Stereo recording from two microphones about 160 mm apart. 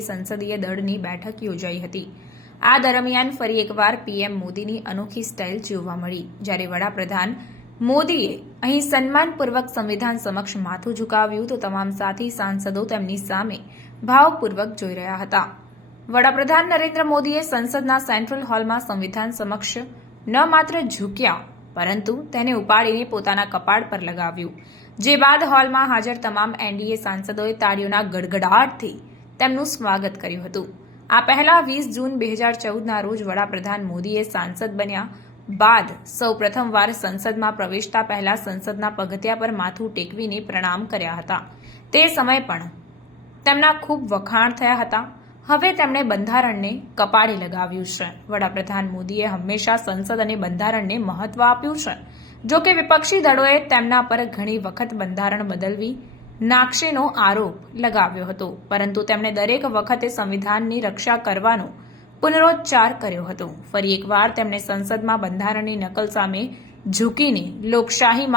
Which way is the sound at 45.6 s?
20° left (ahead or behind).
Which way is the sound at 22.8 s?
20° left (ahead or behind).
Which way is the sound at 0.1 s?
20° left (ahead or behind).